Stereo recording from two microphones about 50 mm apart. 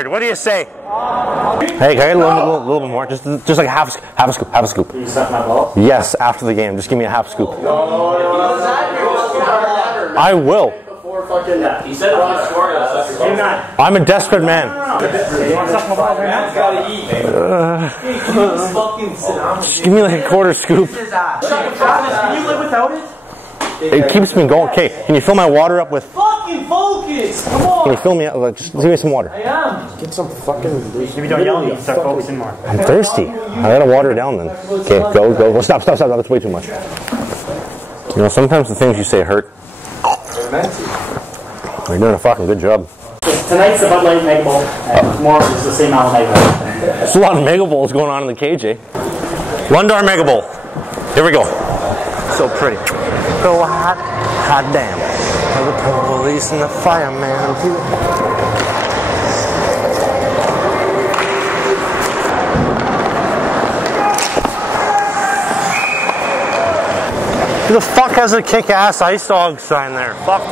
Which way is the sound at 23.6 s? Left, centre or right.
Right.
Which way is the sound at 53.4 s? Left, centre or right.
Right.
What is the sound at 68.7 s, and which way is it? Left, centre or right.
Speech, right.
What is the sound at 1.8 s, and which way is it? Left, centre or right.
Speech, right.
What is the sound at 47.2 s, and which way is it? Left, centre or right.
Speech, right.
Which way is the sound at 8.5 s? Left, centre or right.
Right.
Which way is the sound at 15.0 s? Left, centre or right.
Right.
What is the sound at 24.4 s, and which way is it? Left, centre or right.
Speech, right.